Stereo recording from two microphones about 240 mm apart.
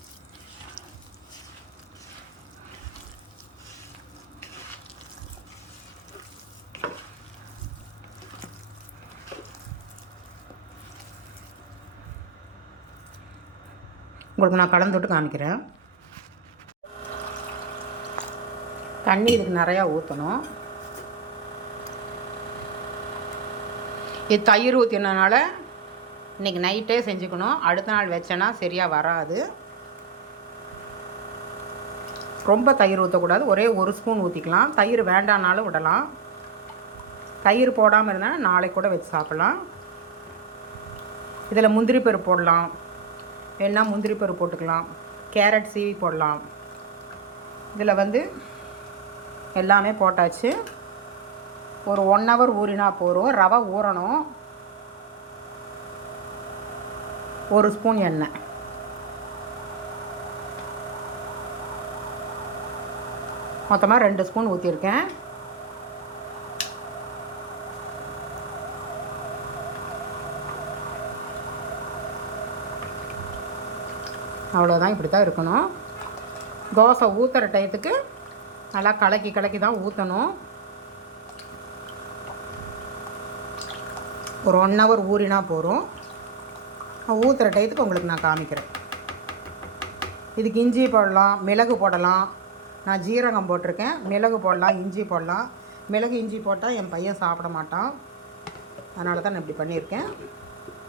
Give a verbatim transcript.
உங்களுக்கு நான் கலந்து விட்டு காமிக்கிறேன். தண்ணி இதுக்கு நிறையா ஊற்றணும். இது தயிர் ஊற்றினதுனால இன்றைக்கி நைட்டே செஞ்சுக்கணும். அடுத்த நாள் வச்சேன்னா சரியாக வராது. ரொம்ப தயிர் ஊற்றக்கூடாது. ஒரே ஒரு ஸ்பூன் ஊற்றிக்கலாம். தயிர் வேண்டானாலும் விடலாம். தயிர் போடாமல் இருந்தால் நாளைக்கு கூட வச்சு சாப்பிட்லாம். இதில் முந்திரி பருப்பு போடலாம். வேணா முந்திரி பருப்பு போட்டுக்கலாம். கேரட் சீவி போடலாம். இதில் வந்து எல்லாமே போட்டாச்சு. ஒரு ஒன் ஹவர் ஊறினா போகிறோம். ரவை ஊறணும். ஒரு ஸ்பூன் எண்ணெய், மொத்தமாக ரெண்டு ஸ்பூன் ஊற்றிருக்கேன். அவ்வளோதான். இப்படி தான் இருக்கணும். தோசை ஊற்றுற டயத்துக்கு நல்லா கலக்கி கலக்கி தான் ஊற்றணும். ஒரு ஒன் ஹவர் ஊறினா போகிறோம். ஊற்றுற டயத்துக்கு உங்களுக்கு நான் காமிக்கிறேன். இதுக்கு இஞ்சி போடலாம், மிளகு போடலாம். நான் ஜீரகம் போட்டிருக்கேன். மிளகு போடலாம், இஞ்சி போடலாம். மிளகு இஞ்சி போட்டால் என் பையன் சாப்பிட மாட்டான். அதனால தான் நான் இப்படி பண்ணியிருக்கேன்.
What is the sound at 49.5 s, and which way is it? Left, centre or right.
Speech, right.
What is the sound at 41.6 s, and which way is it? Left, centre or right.
Speech, right.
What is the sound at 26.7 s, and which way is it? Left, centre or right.
A woman's voice, centre.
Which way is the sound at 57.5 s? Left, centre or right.
Right.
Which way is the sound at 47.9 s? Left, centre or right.
Right.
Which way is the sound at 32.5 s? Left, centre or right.
Right.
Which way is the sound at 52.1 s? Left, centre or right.
Right.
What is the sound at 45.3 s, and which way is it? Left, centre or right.
Speech, right.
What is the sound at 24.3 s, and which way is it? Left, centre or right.
A woman's voice, centre.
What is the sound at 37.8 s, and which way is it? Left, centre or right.
A woman's voice, right.